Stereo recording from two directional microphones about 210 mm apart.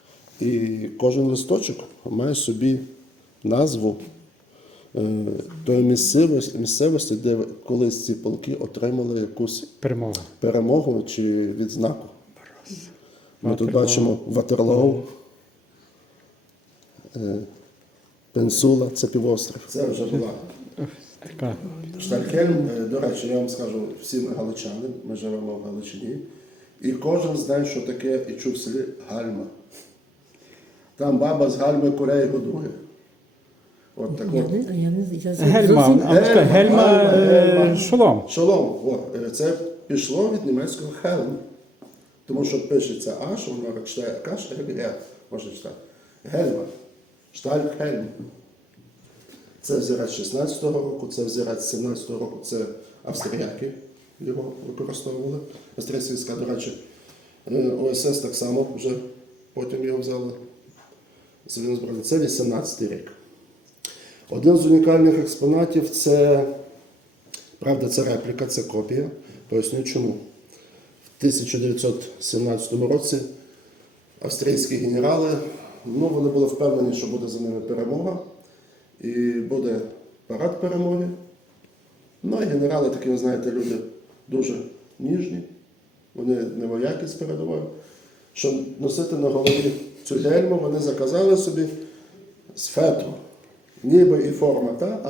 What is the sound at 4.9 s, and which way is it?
Speech, 30° left (ahead or behind).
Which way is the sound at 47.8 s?
5° right (ahead or behind).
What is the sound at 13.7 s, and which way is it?
Speech, 25° left (ahead or behind).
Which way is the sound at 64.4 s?
45° right (ahead or behind).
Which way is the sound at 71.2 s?
40° right (ahead or behind).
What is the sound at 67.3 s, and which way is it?
Speech, 40° right (ahead or behind).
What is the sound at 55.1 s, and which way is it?
Speech, 30° right (ahead or behind).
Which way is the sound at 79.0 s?
10° right (ahead or behind).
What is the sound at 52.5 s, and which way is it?
Speech, 30° right (ahead or behind).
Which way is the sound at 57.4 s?
45° right (ahead or behind).